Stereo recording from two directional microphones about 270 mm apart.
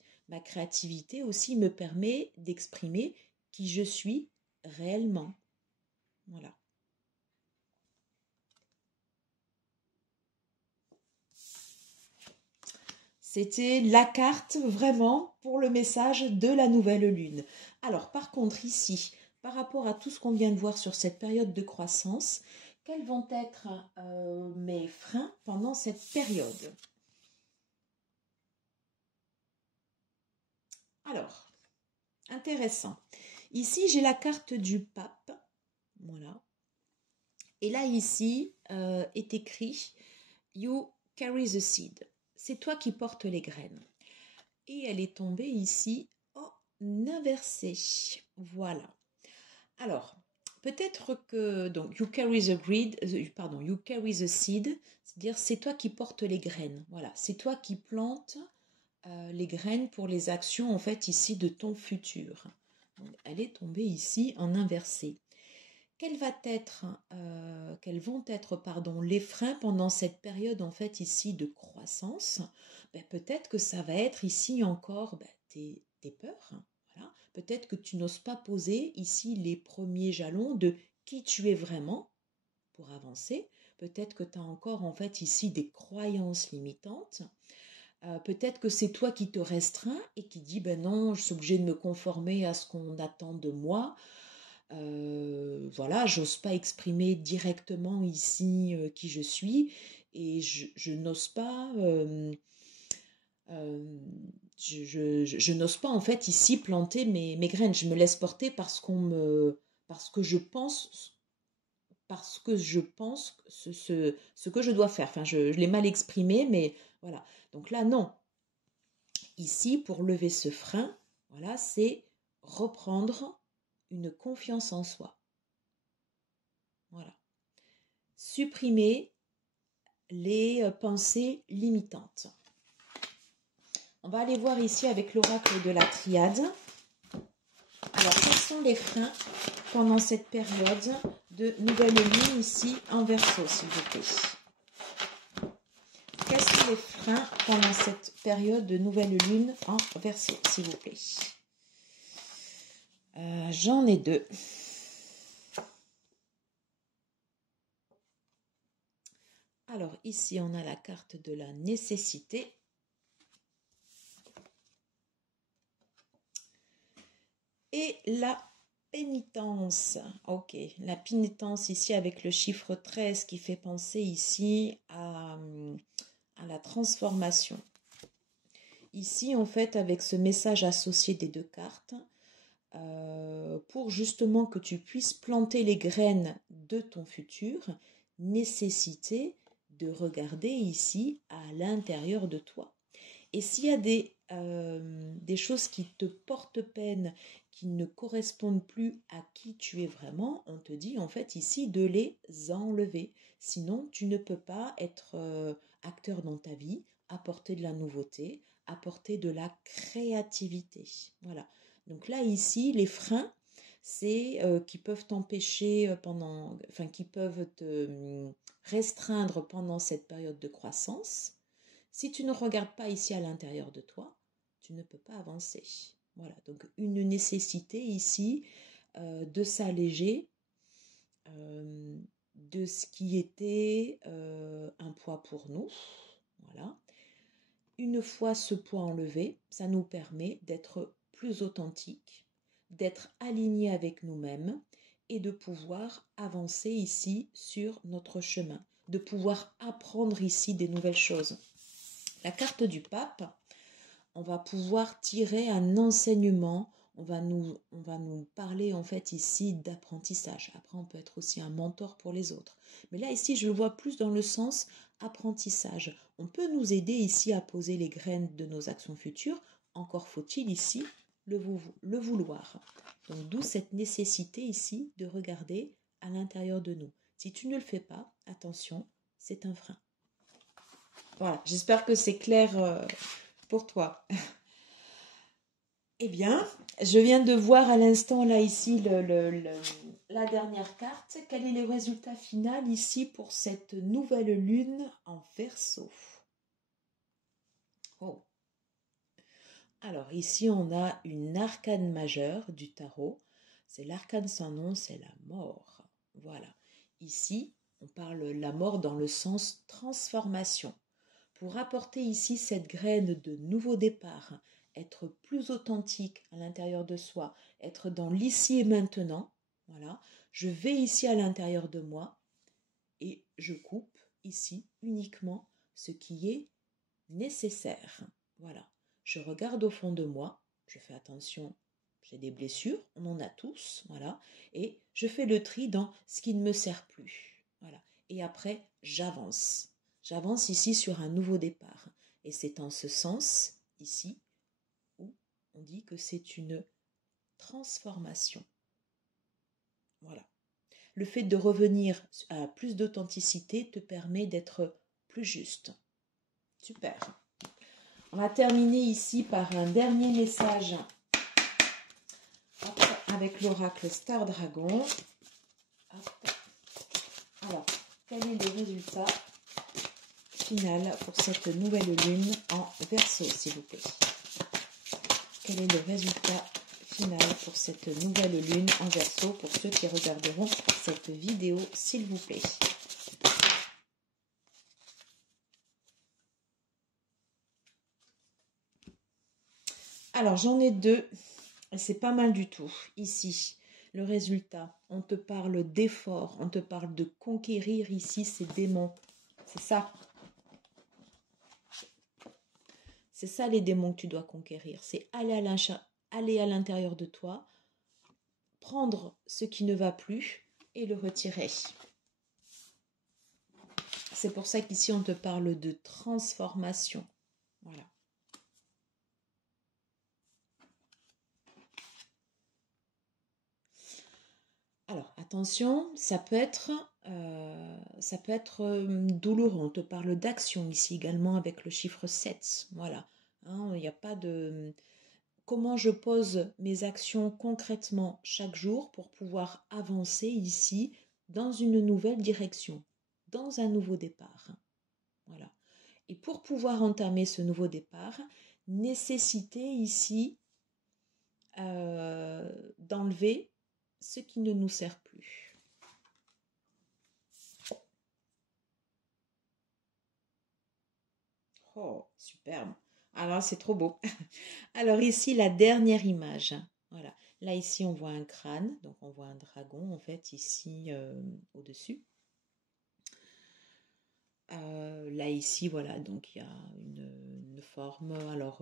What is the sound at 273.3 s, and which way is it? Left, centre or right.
Speech, right.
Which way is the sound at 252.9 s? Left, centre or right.
Right.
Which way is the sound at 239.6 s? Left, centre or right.
Right.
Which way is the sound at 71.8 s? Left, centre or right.
Right.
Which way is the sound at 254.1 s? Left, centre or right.
Right.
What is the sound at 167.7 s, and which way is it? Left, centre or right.
Speech, right.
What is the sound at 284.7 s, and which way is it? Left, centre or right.
Snort, right.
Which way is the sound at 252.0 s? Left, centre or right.
Right.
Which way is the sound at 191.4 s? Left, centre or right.
Right.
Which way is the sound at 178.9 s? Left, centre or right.
Right.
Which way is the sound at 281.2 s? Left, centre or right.
Right.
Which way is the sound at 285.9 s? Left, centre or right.
Right.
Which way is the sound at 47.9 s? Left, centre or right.
Right.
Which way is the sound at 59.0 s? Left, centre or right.
Right.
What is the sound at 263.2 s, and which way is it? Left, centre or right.
Speech, right.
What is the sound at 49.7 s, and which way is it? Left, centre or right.
Speech, right.